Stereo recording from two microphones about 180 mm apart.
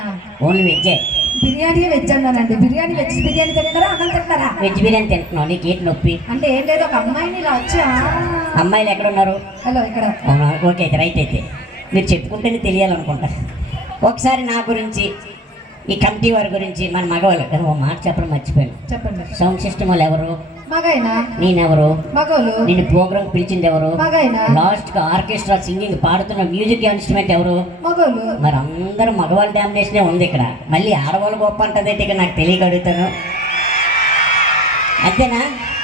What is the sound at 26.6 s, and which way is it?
A woman's voice, 35° right (ahead or behind).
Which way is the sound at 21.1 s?
35° right (ahead or behind).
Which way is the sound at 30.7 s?
35° right (ahead or behind).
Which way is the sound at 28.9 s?
35° right (ahead or behind).